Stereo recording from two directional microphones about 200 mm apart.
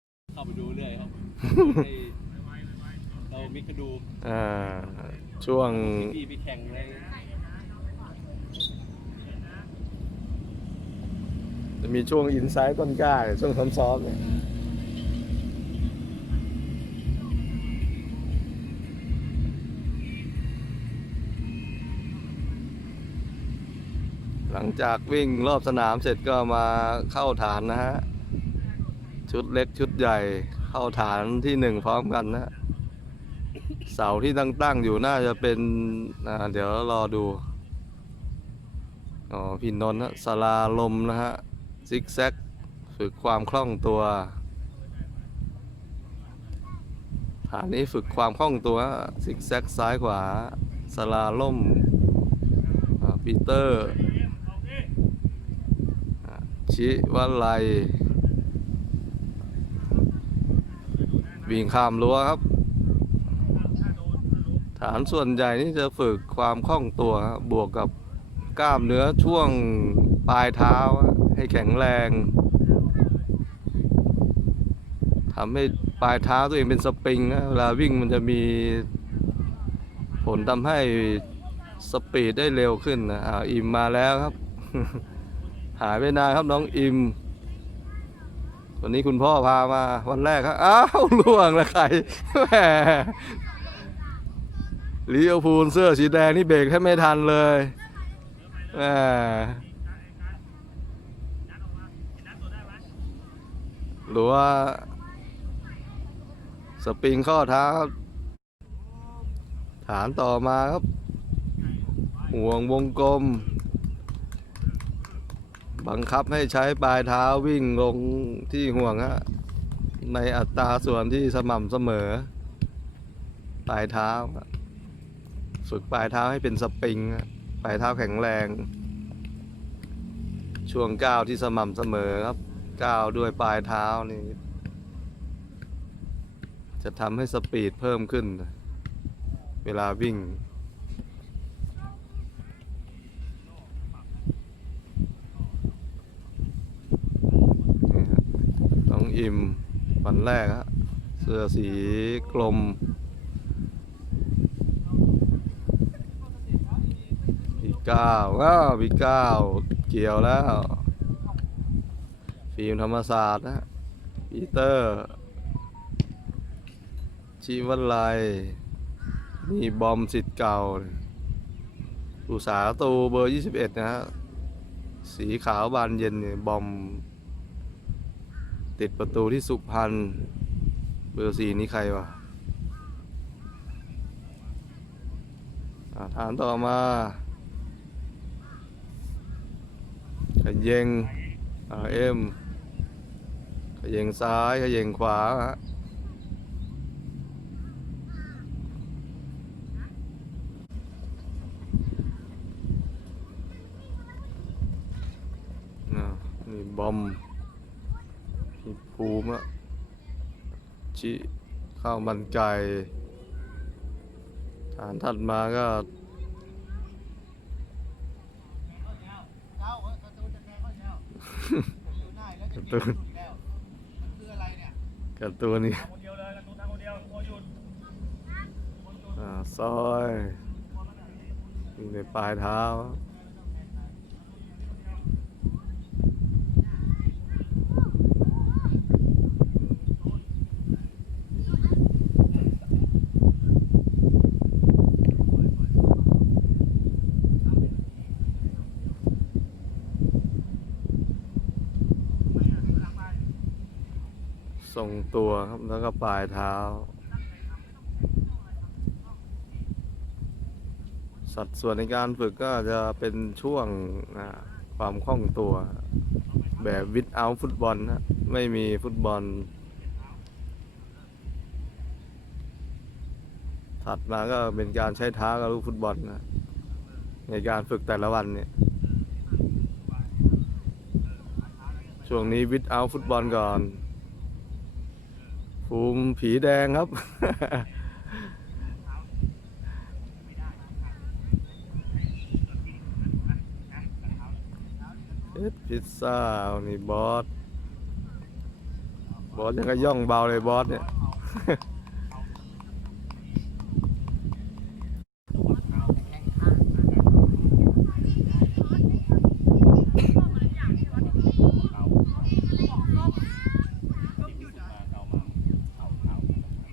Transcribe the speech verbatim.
เข้าไปดูเรื่อยครับเรามิกดูอ่าช่วงพี่ไปแข่งเลยจะมีช่วงอินไซด์ต้นกล้าช่วงซ้อมๆเนี่ยหลังจากวิ่งรอบสนามเสร็จก็มาเข้าฐานนะฮะชุดเล็กชุดใหญ่เข้าฐานที่หนึ่งพร้อมกันนะเสาที่ตั้งๆอยู่น่าจะเป็นอ่าเดี๋ยวรอดูอ๋อพี่นนท์นะศาลาลมนะฮะซิกแซกฝึกความคล่องตัวฐานนี้ฝึกความคล่องตัวซิกแซกซ้ายขวาศาลาลมปีเตอร์ชิวะไลวิ่งข้ามรั้วครับฐานส่วนใหญ่นี่จะฝึกความคล่องตัวบวกกับกล้ามเนื้อช่วงปลายเท้าให้แข็งแรงทำให้ปลายเท้าตัวเองเป็นสปริงนะเวลาวิ่งมันจะมีผลทำให้สปีดได้เร็วขึ้นนะอ่าอิมมาแล้วครับ หายไปนานครับน้องอิมวันนี้คุณพ่อพามาวันแรกครับอ้าวล่วงแล้วใครแหมลิเวอร์พูลเสื้อสีแดงนี่เบรกแทบไม่ทันเลยแหมหรือว่าสปริงข้อเท้าฐานต่อมาครับห่วงวงกลมบังคับให้ใช้ปลายเท้าวิ่งลงที่ห่วงฮะในอัตราส่วนที่สม่ำเสมอปลายเท้าฝึกปลายเท้าให้เป็นสปริงปลายเท้าแข็งแรงช่วงก้าวที่สม่ำเสมอครับก้าวด้วยปลายเท้านี่จะทำให้สปีดเพิ่มขึ้นเวลาวิ่งน้องอิมวันแรกฮะเสื้อสีกลมพี่ก้าวว้าวพี่ก้าวเกี่ยวแล้วฟิล์มธรรมศาสตร์นะปีเตอร์ชีวันไลนี่บอมสิทธิ์เก่า ผู้สาประตูเบอร์ยี่สิบเอ็ดนะฮะสีขาวบานเย็นเนี่ยบอมติดประตูที่สุพรรณเบอร์สี่นี่ใครวะถามต่อมาขยงเอ็มขยงซ้ายขยงขวาฮะนี่บอมมีภูมิอะชิข้าวมันไก่ฐานถัดมาก็การ์ตูนการ์ตูนนี่ซอยอยู่ในปลายเท้าทรงตัวครับแล้วก็ปลายเท้าสัดส่วนในการฝึกก็จะเป็นช่วงความคล่องตัวแบบวิดเอาฟุตบอลนะไม่มีฟุตบอลถัดมาก็เป็นการใช้เท้ากับลูกฟุตบอลนะในการฝึกแต่ละวันเนี่ยช่วงนี้วิดเอาฟุตบอลก่อนภูมิผีแดงครับ เอสพิซซ่านี่บอสบอสยังก็ย่องเบาเลยบอสเนี่ย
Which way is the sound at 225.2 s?
10° left (ahead or behind).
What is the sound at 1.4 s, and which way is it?
Speech, centre (ahead or behind).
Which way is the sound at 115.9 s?
Centre (ahead or behind).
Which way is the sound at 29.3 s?
Centre (ahead or behind).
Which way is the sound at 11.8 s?
5° left (ahead or behind).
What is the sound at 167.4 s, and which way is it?
Speech, 5° right (ahead or behind).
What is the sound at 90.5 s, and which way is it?
Speech, 5° right (ahead or behind).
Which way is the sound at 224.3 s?
25° right (ahead or behind).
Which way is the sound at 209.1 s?
10° left (ahead or behind).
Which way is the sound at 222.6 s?
10° left (ahead or behind).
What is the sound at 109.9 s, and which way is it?
Speech, centre (ahead or behind).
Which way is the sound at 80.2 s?
5° right (ahead or behind).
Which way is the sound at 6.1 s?
35° left (ahead or behind).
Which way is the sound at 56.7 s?
Centre (ahead or behind).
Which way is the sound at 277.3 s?
10° left (ahead or behind).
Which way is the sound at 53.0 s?
Centre (ahead or behind).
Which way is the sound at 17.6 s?
45° left (ahead or behind).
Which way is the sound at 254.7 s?
10° left (ahead or behind).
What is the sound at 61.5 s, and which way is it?
Speech, centre (ahead or behind).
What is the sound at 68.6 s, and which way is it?
Speech, centre (ahead or behind).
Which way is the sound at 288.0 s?
15° left (ahead or behind).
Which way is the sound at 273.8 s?
10° left (ahead or behind).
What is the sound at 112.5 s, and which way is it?
Speech, 5° right (ahead or behind).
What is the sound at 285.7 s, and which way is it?
Speech, 10° left (ahead or behind).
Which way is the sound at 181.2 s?
Centre (ahead or behind).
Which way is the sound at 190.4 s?
5° left (ahead or behind).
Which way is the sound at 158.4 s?
5° right (ahead or behind).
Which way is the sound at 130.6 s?
5° right (ahead or behind).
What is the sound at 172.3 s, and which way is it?
Speech, centre (ahead or behind).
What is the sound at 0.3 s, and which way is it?
Speech, 35° left (ahead or behind).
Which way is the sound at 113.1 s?
5° right (ahead or behind).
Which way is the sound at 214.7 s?
Centre (ahead or behind).